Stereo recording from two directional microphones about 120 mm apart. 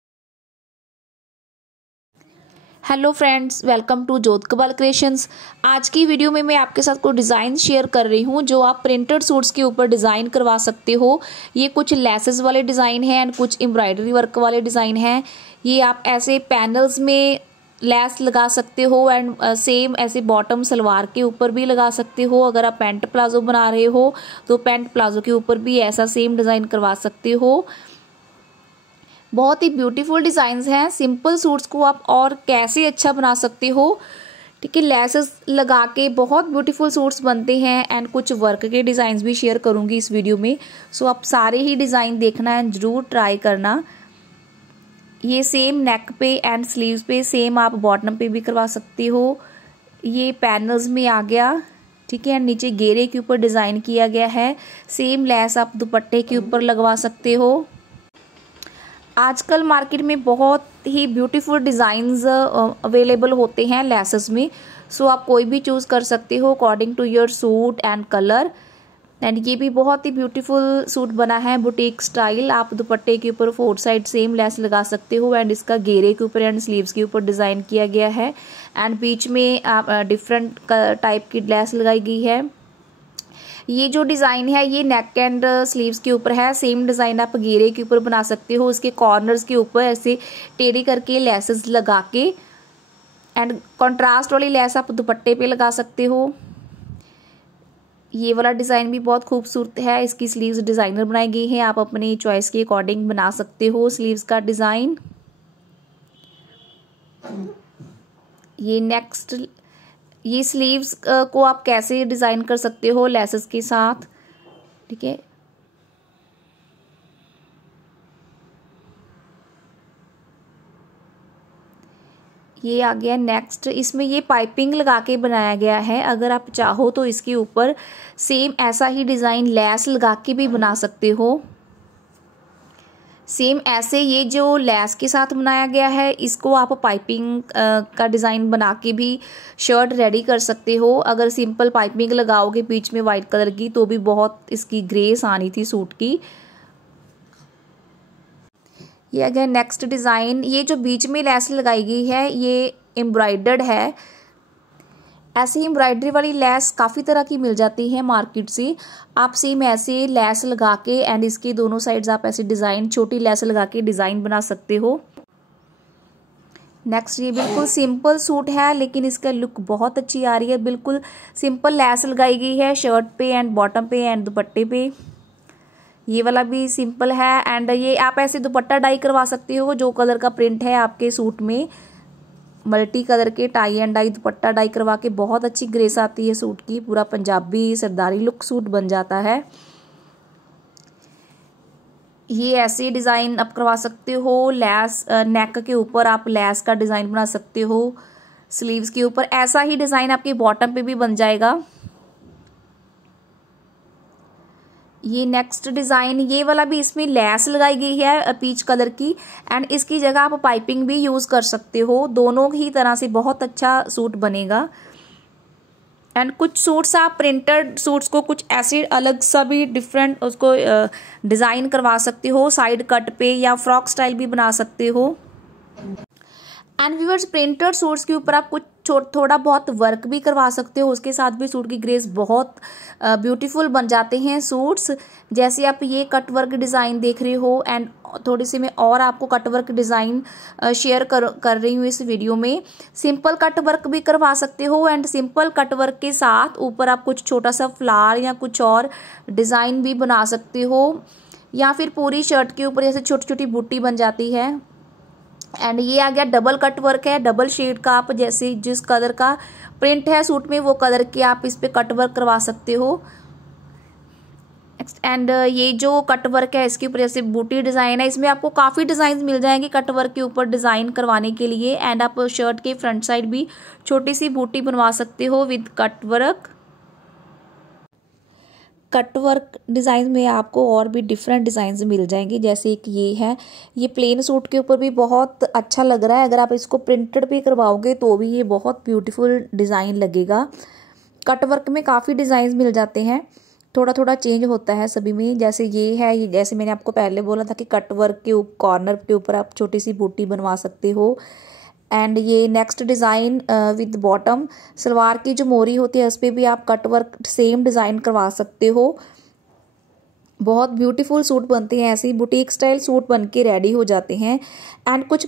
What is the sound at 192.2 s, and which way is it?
A woman's voice, 25° right (ahead or behind).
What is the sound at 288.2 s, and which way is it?
A woman's voice, 45° right (ahead or behind).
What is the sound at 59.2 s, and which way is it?
A woman's voice, 25° right (ahead or behind).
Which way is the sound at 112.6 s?
20° right (ahead or behind).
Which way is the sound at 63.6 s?
35° right (ahead or behind).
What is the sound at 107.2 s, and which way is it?
A woman's voice, 25° right (ahead or behind).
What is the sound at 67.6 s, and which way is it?
Speech, 25° right (ahead or behind).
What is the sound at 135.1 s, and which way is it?
A woman's voice, 30° right (ahead or behind).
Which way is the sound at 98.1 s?
25° right (ahead or behind).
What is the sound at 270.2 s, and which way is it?
A woman's voice, 10° right (ahead or behind).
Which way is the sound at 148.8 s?
25° right (ahead or behind).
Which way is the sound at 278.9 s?
55° right (ahead or behind).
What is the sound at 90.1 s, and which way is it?
A woman's voice, 25° right (ahead or behind).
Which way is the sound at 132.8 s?
25° right (ahead or behind).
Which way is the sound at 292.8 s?
40° right (ahead or behind).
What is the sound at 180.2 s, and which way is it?
A woman's voice, 20° right (ahead or behind).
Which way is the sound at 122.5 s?
25° right (ahead or behind).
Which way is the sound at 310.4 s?
40° right (ahead or behind).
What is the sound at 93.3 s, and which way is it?
A woman's voice, 30° right (ahead or behind).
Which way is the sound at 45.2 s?
20° right (ahead or behind).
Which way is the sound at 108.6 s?
25° right (ahead or behind).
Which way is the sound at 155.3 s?
30° right (ahead or behind).